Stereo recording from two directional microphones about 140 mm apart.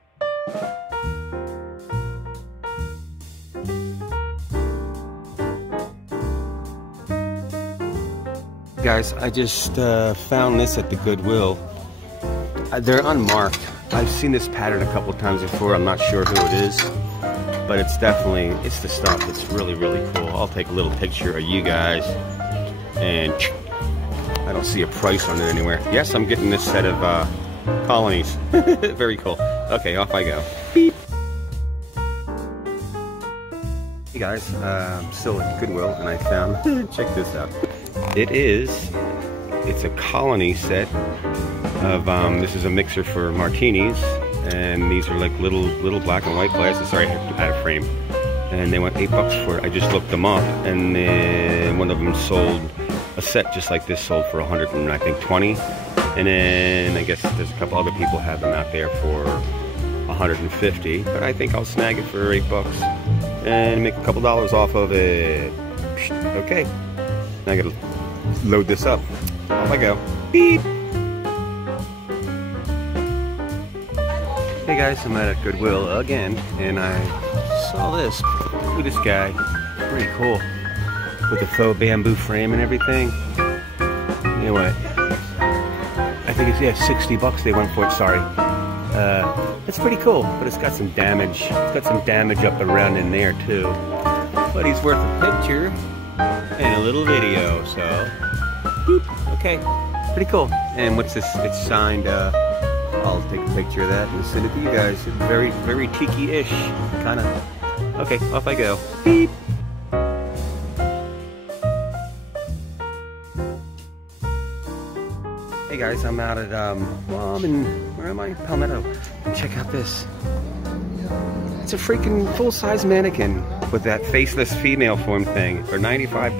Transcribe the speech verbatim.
Guys, I just uh, found this at the Goodwill. Uh, they're unmarked. I've seen this pattern a couple times before. I'm not sure who it is, but it's definitely, it's the stuff. It's really, really cool. I'll take a little picture of you guys, and I don't see a price on it anywhere. Yes, I'm getting this set of uh, colonies. Very cool. Okay, off I go. Beep. Hey guys, uh, I'm still at Goodwill, and I found, check this out. It is, it's a colony set of, um, this is a mixer for martinis, and these are like little little black and white glasses. Sorry, out of frame. And they went eight bucks for it. I just looked them up, and then one of them sold, a set just like this sold for a hundred and I think twenty. And then I guess there's a couple other people have them out there for a hundred and fifty, but I think I'll snag it for eight bucks and make a couple dollars off of it. Okay, now I gotta load this up. Off I go. Beep. Hey guys, I'm at Goodwill again, and I saw this. Look at this guy. Pretty cool. With the faux bamboo frame and everything. Anyway, I think it's, yeah, sixty bucks they went for it, sorry. Uh, it's pretty cool, but it's got some damage. It's got some damage up around in there too. But he's worth a picture and a little video, so. Boop. Okay, pretty cool. And what's this? It's signed, uh, I'll take a picture of that and send it to you guys. It's very, very tiki-ish, kind of. Okay, off I go. Beep. Hey guys, I'm out at, um, well, I'm in, where am I? Palmetto. Check out this. It's a freaking full-size mannequin with that faceless female form thing for ninety-five bucks.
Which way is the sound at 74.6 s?
10° left (ahead or behind).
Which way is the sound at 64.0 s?
25° right (ahead or behind).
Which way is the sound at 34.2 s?
20° left (ahead or behind).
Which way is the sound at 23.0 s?
Centre (ahead or behind).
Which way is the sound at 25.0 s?
10° left (ahead or behind).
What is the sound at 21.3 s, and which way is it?
Speech, 5° left (ahead or behind).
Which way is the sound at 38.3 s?
10° right (ahead or behind).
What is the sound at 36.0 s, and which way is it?
Speech, 10° left (ahead or behind).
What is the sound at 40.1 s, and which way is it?
Speech, 10° right (ahead or behind).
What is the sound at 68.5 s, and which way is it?
Speech, 25° right (ahead or behind).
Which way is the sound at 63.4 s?
10° right (ahead or behind).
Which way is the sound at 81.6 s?
20° right (ahead or behind).